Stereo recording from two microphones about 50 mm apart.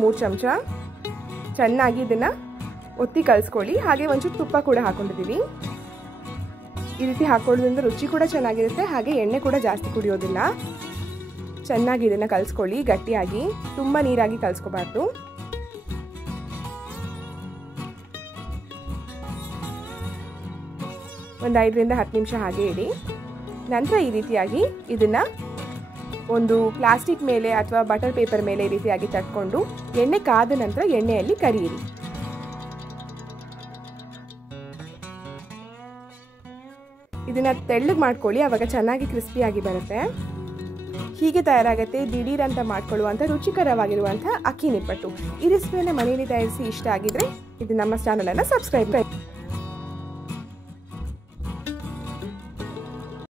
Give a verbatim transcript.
ಮೂರು ಚಮಚ ಚೆನ್ನಾಗಿ ಇದನ್ನು ಒತ್ತಿ ಕಲಿಸ್ಕೊಳ್ಳಿ. ಹಾಗೆ ಒಂಚೂರು ತುಪ್ಪ ಕೂಡ ಹಾಕೊಂಡಿದ್ದೀವಿ. ಈ ರೀತಿ ಹಾಕೊಳ್ಳೋದ್ರಿಂದ ರುಚಿ ಕೂಡ ಚೆನ್ನಾಗಿರುತ್ತೆ, ಹಾಗೆ ಎಣ್ಣೆ ಕೂಡ ಜಾಸ್ತಿ ಕುಡಿಯೋದಿಲ್ಲ. ಚೆನ್ನಾಗಿ ಇದನ್ನು ಕಲಿಸ್ಕೊಳ್ಳಿ ಗಟ್ಟಿಯಾಗಿ, ತುಂಬ ನೀರಾಗಿ ಕಲಿಸ್ಕೋಬಾರ್ದು. ಒಂದು ಐದರಿಂದ ಹತ್ತು ನಿಮಿಷ ಹಾಗೆ ಇಡಿ. ನಂತರ ಈ ರೀತಿಯಾಗಿ ಇದನ್ನು ಒಂದು ಪ್ಲಾಸ್ಟಿಕ್ ಮೇಲೆ ಅಥವಾ ಬಟರ್ ಪೇಪರ್ ಮೇಲೆ ಈ ರೀತಿಯಾಗಿ ತಟ್ಕೊಂಡು ಎಣ್ಣೆ ಕಾದ ನಂತರ ಎಣ್ಣೆಯಲ್ಲಿ ಕರಿಯಿರಿ. ಇದನ್ನು ತೆಳ್ಳಗೆ ಮಾಡ್ಕೊಳ್ಳಿ, ಆವಾಗ ಚೆನ್ನಾಗಿ ಕ್ರಿಸ್ಪಿಯಾಗಿ ಬರುತ್ತೆ. ಹೀಗೆ ತಯಾರಾಗುತ್ತೆ ದಿಢೀರ್ ಅಂತ ಮಾಡ್ಕೊಳ್ಳುವಂಥ ರುಚಿಕರವಾಗಿರುವಂಥ ಅಕ್ಕಿ ನಿಪ್ಪಟ್ಟು. ಈ ರೆಸಿಪಿಯನ್ನು ಮನೆಯಲ್ಲಿ ತಯಾರಿಸಿ ಇಷ್ಟ ಆಗಿದ್ರೆ ಇದು ನಮ್ಮ ಚಾನಲನ್ನು ಸಬ್ಸ್ಕ್ರೈಬ್ ಮಾಡಿ.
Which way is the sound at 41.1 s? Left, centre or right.
Centre.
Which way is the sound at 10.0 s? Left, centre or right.
Left.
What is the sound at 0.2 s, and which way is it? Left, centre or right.
A woman's voice, centre.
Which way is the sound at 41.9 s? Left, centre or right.
Centre.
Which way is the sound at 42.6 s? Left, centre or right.
Left.